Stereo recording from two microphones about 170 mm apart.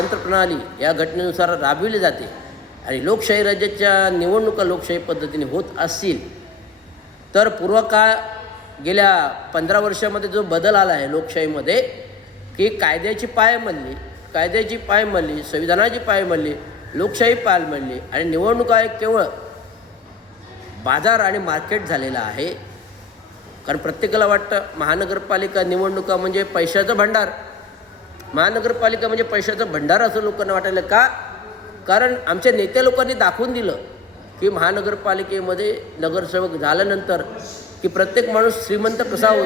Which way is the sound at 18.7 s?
25° right (ahead or behind).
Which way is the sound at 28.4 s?
25° right (ahead or behind).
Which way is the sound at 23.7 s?
25° right (ahead or behind).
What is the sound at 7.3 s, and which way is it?
A man's voice, 25° right (ahead or behind).